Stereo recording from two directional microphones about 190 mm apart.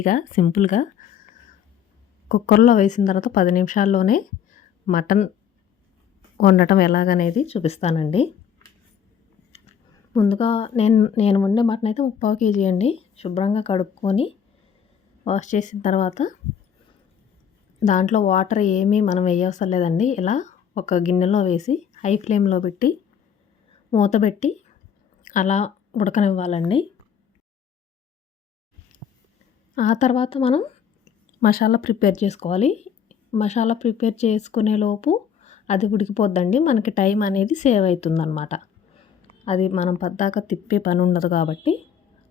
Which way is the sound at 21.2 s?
40° left (ahead or behind).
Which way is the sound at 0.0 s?
45° left (ahead or behind).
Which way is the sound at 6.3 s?
50° left (ahead or behind).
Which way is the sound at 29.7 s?
40° left (ahead or behind).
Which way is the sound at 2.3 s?
50° left (ahead or behind).